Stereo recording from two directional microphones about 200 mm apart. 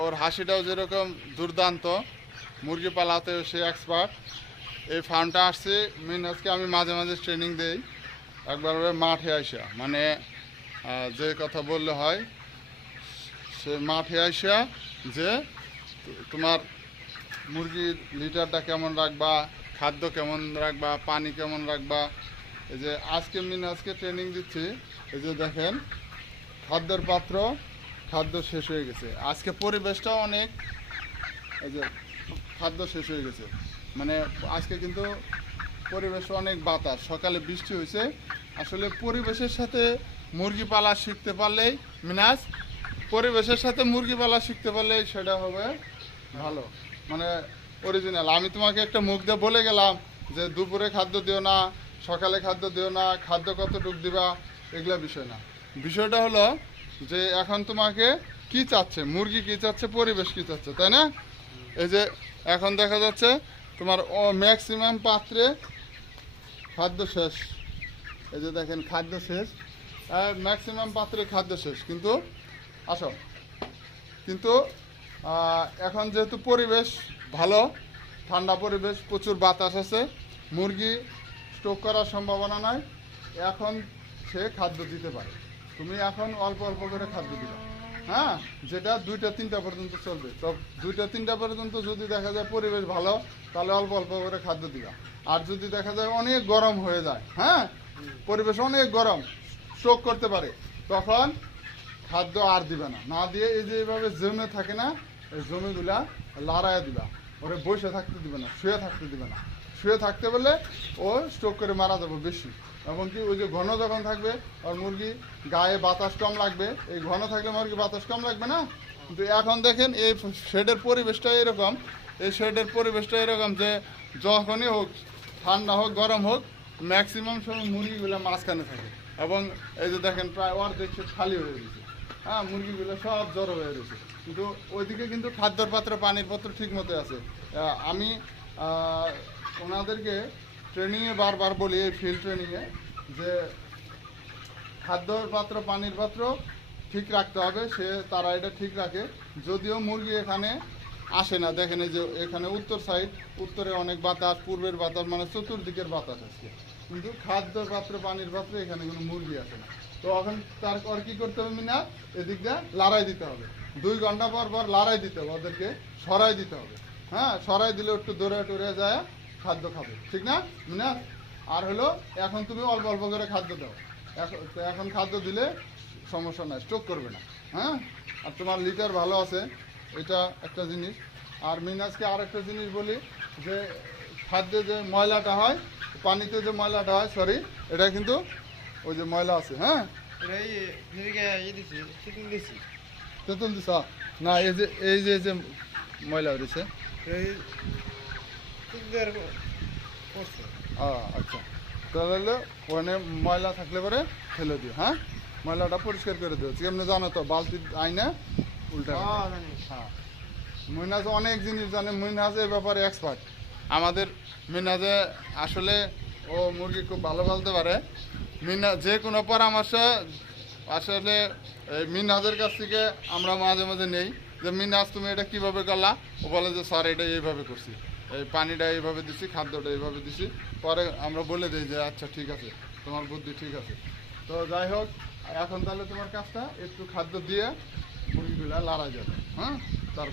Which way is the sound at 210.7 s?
15° left (ahead or behind).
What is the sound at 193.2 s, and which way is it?
Speech, 15° left (ahead or behind).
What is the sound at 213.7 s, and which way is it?
A man's voice, 5° left (ahead or behind).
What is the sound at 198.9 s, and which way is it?
Speech, 55° right (ahead or behind).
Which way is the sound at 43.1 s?
Centre (ahead or behind).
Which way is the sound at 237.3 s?
5° left (ahead or behind).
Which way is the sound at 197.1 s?
55° right (ahead or behind).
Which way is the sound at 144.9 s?
15° left (ahead or behind).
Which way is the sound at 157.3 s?
15° left (ahead or behind).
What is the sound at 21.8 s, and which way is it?
Speech, 5° left (ahead or behind).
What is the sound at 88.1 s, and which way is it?
Speech, 15° left (ahead or behind).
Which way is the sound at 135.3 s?
15° left (ahead or behind).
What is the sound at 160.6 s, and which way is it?
A man's voice, 25° left (ahead or behind).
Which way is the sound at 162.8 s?
20° left (ahead or behind).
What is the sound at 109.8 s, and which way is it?
A man's voice, 15° left (ahead or behind).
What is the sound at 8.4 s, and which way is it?
Speech, 10° right (ahead or behind).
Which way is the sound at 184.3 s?
30° left (ahead or behind).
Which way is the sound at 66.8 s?
25° left (ahead or behind).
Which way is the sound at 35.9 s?
15° left (ahead or behind).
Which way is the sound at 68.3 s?
20° left (ahead or behind).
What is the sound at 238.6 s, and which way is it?
Speech, 10° left (ahead or behind).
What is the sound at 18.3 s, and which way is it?
Speech, 5° right (ahead or behind).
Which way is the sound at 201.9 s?
10° left (ahead or behind).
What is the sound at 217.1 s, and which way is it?
A man's voice, 5° left (ahead or behind).